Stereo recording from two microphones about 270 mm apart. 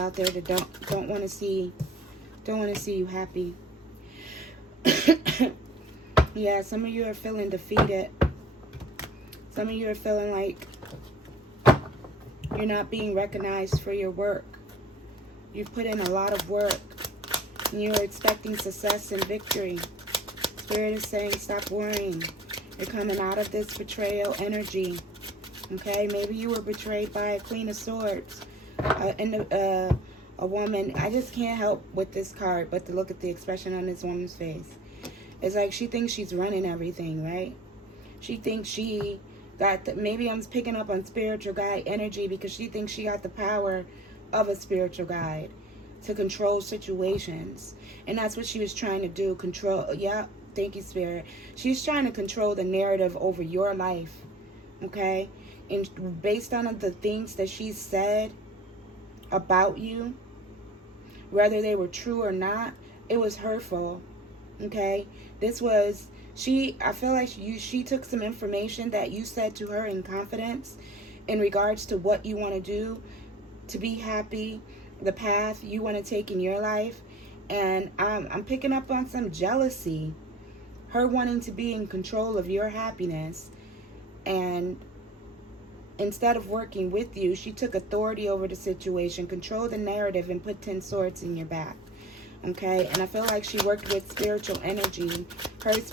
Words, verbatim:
out there that don't don't want to see don't want to see you happy. Yeah, some of you are feeling defeated. Some of you are feeling like you're not being recognized for your work. You've put in a lot of work. And you're expecting success and victory. Spirit is saying stop worrying. You're coming out of this betrayal energy. Okay, maybe you were betrayed by a Queen of Swords. Uh, and uh, a woman. I just can't help with this card but to look at the expression on this woman's face. It's like she thinks she's running everything, right? She thinks she got the, maybe I'm picking up on spiritual guide energy because she thinks she got the power of a spiritual guide to control situations. And that's what she was trying to do. Control. Yeah, thank you, Spirit. She's trying to control the narrative over your life. Okay? And based on the things that she said about you, whether they were true or not, it was hurtful. Okay? This was, she, I feel like you, she took some information that you said to her in confidence in regards to what you want to do to be happy, the path you want to take in your life. And I'm, I'm picking up on some jealousy. Her wanting to be in control of your happiness. And instead of working with you, she took authority over the situation, controlled the narrative, and put ten swords in your back. Okay, and I feel like she worked with spiritual energy. Her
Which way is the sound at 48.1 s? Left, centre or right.
Right.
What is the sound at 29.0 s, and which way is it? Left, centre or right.
Speech, right.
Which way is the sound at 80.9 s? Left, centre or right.
Right.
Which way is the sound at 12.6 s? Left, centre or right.
Right.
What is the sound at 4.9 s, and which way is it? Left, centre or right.
Cough, right.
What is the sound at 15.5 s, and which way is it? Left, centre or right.
Speech, right.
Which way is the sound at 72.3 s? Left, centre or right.
Right.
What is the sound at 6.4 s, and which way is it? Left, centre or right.
Speech, right.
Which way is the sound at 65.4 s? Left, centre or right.
Right.